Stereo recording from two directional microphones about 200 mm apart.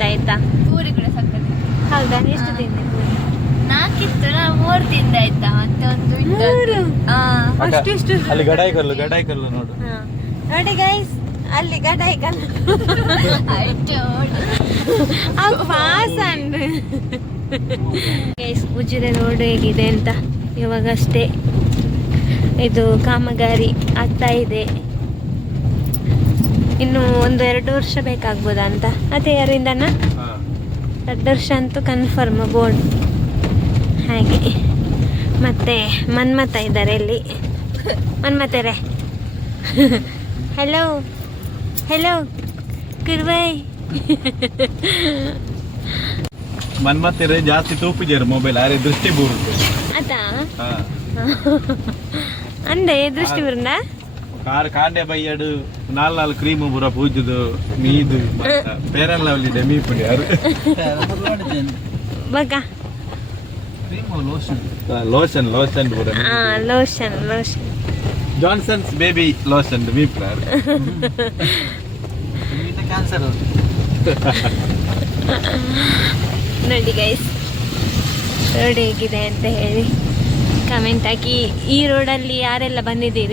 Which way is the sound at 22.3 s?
Centre (ahead or behind).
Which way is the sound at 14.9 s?
5° right (ahead or behind).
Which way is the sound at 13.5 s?
15° right (ahead or behind).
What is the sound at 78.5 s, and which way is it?
Speech, 5° left (ahead or behind).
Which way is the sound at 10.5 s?
15° left (ahead or behind).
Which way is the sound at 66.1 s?
10° right (ahead or behind).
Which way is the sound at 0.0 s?
5° left (ahead or behind).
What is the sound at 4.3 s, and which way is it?
Vehicle, 10° right (ahead or behind).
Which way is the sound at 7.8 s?
5° left (ahead or behind).